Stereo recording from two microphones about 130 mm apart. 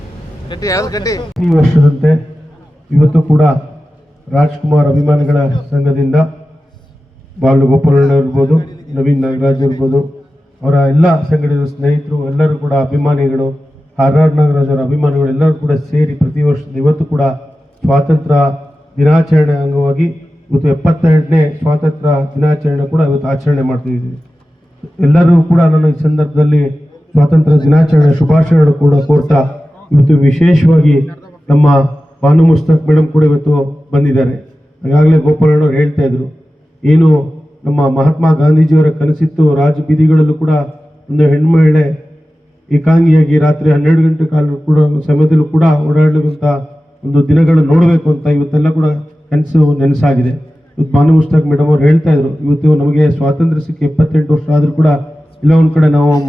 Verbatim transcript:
ಈ ವರ್ಷದಂತೆ ಇವತ್ತು ಕೂಡ ರಾಜ್ಕುಮಾರ್ ಅಭಿಮಾನಿಗಳ ಸಂಘದಿಂದ ಬಾಲಗೋಪಾಲಣ್ಣ ಇರ್ಬೋದು, ನವೀನ್ ನಾಗರಾಜ್ ಇರ್ಬೋದು, ಅವರ ಎಲ್ಲ ಸಂಘಟನೆಯ ಸ್ನೇಹಿತರು ಎಲ್ಲರೂ ಕೂಡ ಅಭಿಮಾನಿಗಳು, ಆರ್ ಆರ್ ನಾಗರಾಜ್ ಅವರ ಅಭಿಮಾನಿಗಳು ಎಲ್ಲರೂ ಕೂಡ ಸೇರಿ ಪ್ರತಿ ವರ್ಷದ ಇವತ್ತು ಕೂಡ ಸ್ವಾತಂತ್ರ್ಯ ದಿನಾಚರಣೆ ಅಂಗವಾಗಿ ಇವತ್ತು ಎಪ್ಪತ್ತೆರಡನೇ ಸ್ವಾತಂತ್ರ್ಯ ದಿನಾಚರಣೆ ಕೂಡ ಇವತ್ತು ಆಚರಣೆ ಮಾಡ್ತಿದ್ದೀವಿ. ಎಲ್ಲರೂ ಕೂಡ ನಾನು ಈ ಸಂದರ್ಭದಲ್ಲಿ ಸ್ವಾತಂತ್ರ್ಯ ದಿನಾಚರಣೆ ಶುಭಾಶಯಗಳು ಕೂಡ ಕೋರ್ತಾ ಇವತ್ತು ವಿಶೇಷವಾಗಿ ನಮ್ಮ ಬಾನು ಮುಸ್ತಕ್ ಮೇಡಮ್ ಕೂಡ ಇವತ್ತು ಬಂದಿದ್ದಾರೆ. ಈಗಾಗಲೇ ಗೋಪಾಲಣ್ಣವ್ರು ಹೇಳ್ತಾ ಇದ್ರು, ಏನು ನಮ್ಮ ಮಹಾತ್ಮ ಗಾಂಧೀಜಿಯವರ ಕನಸಿತ್ತು ರಾಜ ಬೀದಿಗಳಲ್ಲೂ ಕೂಡ ಒಂದು ಹೆಣ್ಮಹಿಳೆ ಏಕಾಂಗಿಯಾಗಿ ರಾತ್ರಿ ಹನ್ನೆರಡು ಗಂಟೆ ಕಾಲ ಕೂಡ ಸಮಯದಲ್ಲೂ ಕೂಡ ಓಡಾಡುವಂಥ ಒಂದು ದಿನಗಳನ್ನು ನೋಡಬೇಕು ಅಂತ ಇವತ್ತೆಲ್ಲ ಕೂಡ ಕನಸು ನೆನಸಾಗಿದೆ. ಇವತ್ತು ಬಾನು ಮುಸ್ತಕ್ ಮೇಡಮ್ ಅವ್ರು ಹೇಳ್ತಾ ಇದ್ರು, ಇವತ್ತು ನಮಗೆ ಸ್ವಾತಂತ್ರ್ಯ ಸಿಕ್ಕಿ ಎಪ್ಪತ್ತೆಂಟು ವರ್ಷ ಆದರೂ ಕೂಡ ಇಲ್ಲ ಒಂದು ಕಡೆ ನಾವು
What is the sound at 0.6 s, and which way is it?
Speech, 25° left (ahead or behind).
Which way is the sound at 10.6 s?
Centre (ahead or behind).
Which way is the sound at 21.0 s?
15° right (ahead or behind).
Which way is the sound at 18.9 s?
Centre (ahead or behind).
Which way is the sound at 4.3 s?
Centre (ahead or behind).